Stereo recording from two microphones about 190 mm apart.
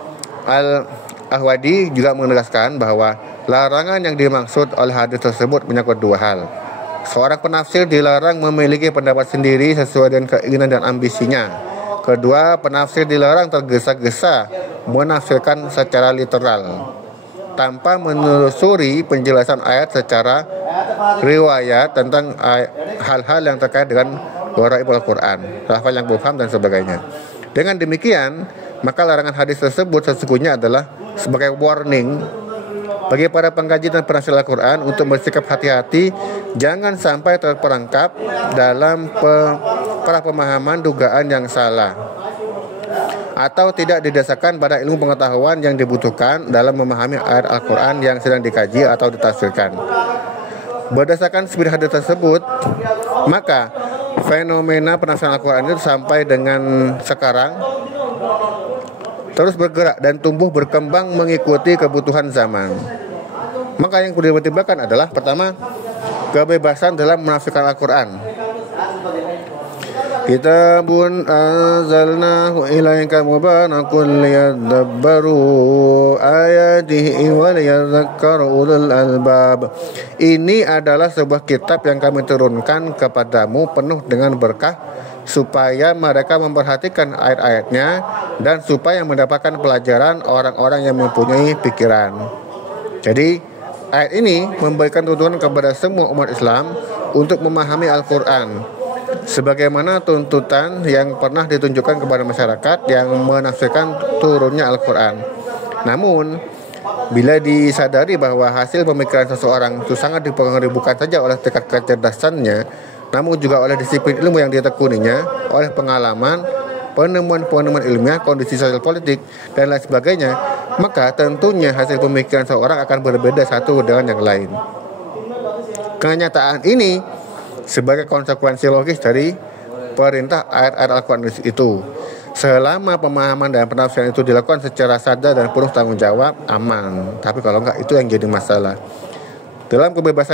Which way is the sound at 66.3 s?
55° left (ahead or behind).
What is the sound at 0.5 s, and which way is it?
A man's voice, 70° left (ahead or behind).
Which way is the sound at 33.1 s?
65° left (ahead or behind).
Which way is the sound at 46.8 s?
65° left (ahead or behind).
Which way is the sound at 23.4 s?
75° left (ahead or behind).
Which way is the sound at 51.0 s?
60° left (ahead or behind).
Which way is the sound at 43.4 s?
60° left (ahead or behind).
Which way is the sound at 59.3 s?
65° left (ahead or behind).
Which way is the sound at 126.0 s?
80° left.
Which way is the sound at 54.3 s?
75° left (ahead or behind).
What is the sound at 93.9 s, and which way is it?
Speech, 70° left (ahead or behind).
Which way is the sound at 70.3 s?
65° left (ahead or behind).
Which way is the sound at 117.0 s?
75° left (ahead or behind).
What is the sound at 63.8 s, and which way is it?
A man's voice, 80° left.